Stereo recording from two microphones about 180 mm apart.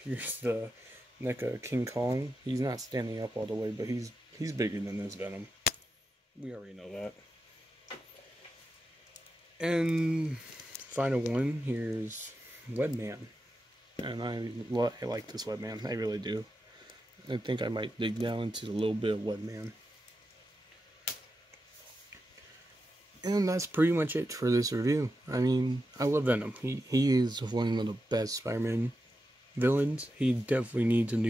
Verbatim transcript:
Here's the NECA King Kong. He's not standing up all the way, but he's he's bigger than this Venom. We already know that. And final one, here's Webman. And I, I like this Webman, I really do. I think I might dig down into a little bit of Webman. And that's pretty much it for this review. I mean, I love Venom. He, he is one of the best Spider-Man villains. He definitely needs a new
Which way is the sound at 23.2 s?
20° right (ahead or behind).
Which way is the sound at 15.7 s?
20° right (ahead or behind).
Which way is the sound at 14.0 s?
25° right (ahead or behind).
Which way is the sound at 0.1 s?
10° right (ahead or behind).